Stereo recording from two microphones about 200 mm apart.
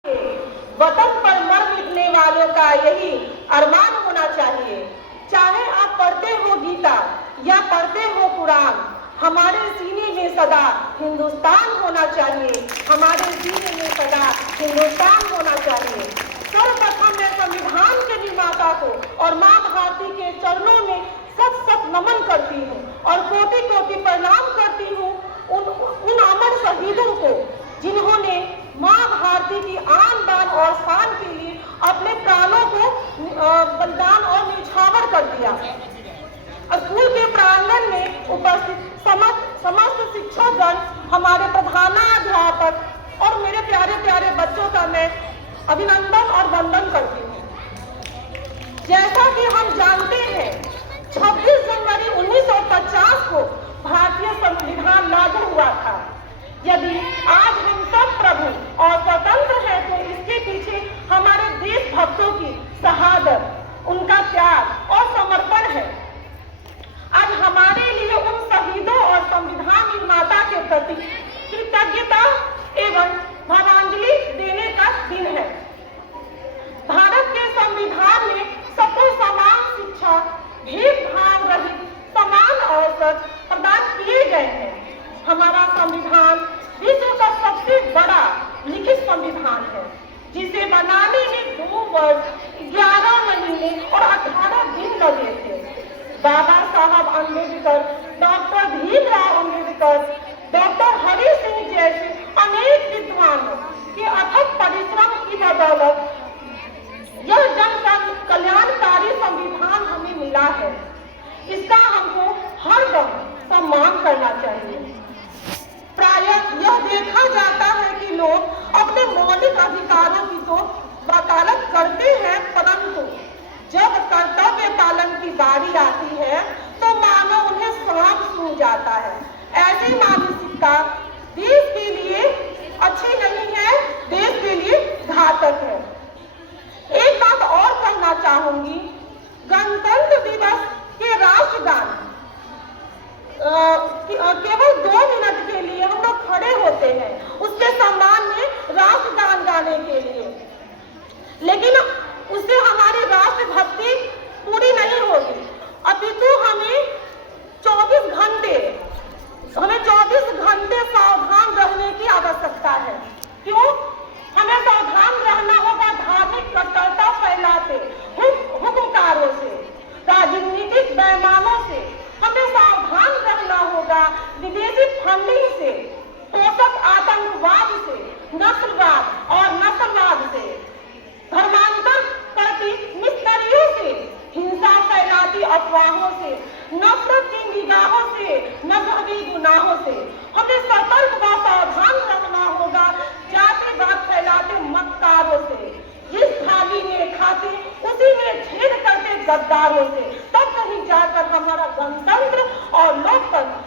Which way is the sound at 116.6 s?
50° left (ahead or behind).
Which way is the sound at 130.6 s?
55° left (ahead or behind).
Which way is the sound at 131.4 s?
50° left (ahead or behind).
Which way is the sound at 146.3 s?
55° left (ahead or behind).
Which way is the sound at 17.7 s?
45° left (ahead or behind).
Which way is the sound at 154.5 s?
55° left (ahead or behind).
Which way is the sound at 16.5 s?
45° left (ahead or behind).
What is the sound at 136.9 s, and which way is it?
Baby laughter, 50° left (ahead or behind).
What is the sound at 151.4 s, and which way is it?
Chuckle, 55° left (ahead or behind).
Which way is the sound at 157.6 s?
55° left (ahead or behind).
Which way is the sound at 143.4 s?
50° left (ahead or behind).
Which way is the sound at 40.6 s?
35° left (ahead or behind).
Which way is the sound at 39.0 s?
45° left (ahead or behind).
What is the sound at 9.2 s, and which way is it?
A woman's voice, 45° left (ahead or behind).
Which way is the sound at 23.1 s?
45° left (ahead or behind).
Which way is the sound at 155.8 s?
55° left (ahead or behind).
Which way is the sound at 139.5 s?
55° left (ahead or behind).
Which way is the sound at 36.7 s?
45° left (ahead or behind).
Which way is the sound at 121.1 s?
50° left (ahead or behind).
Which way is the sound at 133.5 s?
50° left (ahead or behind).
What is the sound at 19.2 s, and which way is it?
A woman's voice, 45° left (ahead or behind).